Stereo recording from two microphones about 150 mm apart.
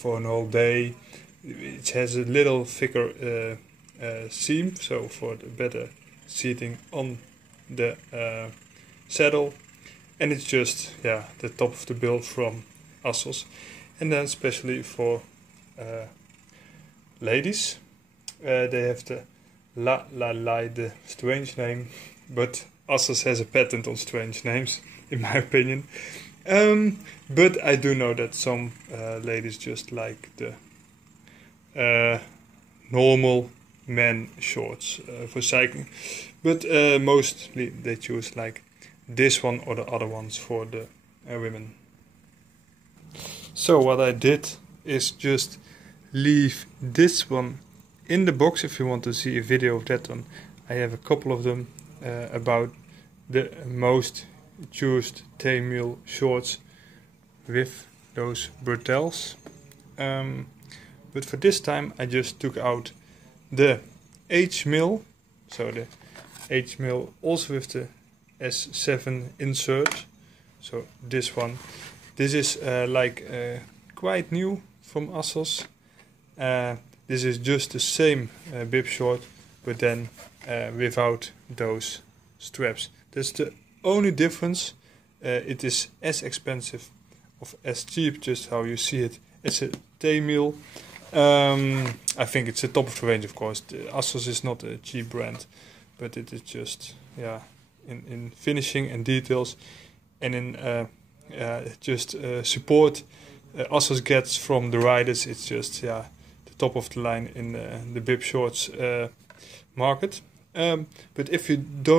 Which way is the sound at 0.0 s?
Centre (ahead or behind).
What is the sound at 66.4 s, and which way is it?
Speech, 10° right (ahead or behind).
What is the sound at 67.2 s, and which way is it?
Speech, 5° right (ahead or behind).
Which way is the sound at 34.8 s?
5° right (ahead or behind).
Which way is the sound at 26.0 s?
Centre (ahead or behind).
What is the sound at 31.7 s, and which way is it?
Speech, centre (ahead or behind).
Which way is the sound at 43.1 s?
10° right (ahead or behind).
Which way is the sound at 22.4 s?
5° left (ahead or behind).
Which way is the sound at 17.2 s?
Centre (ahead or behind).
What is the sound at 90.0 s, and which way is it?
Speech, 5° right (ahead or behind).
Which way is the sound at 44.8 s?
Centre (ahead or behind).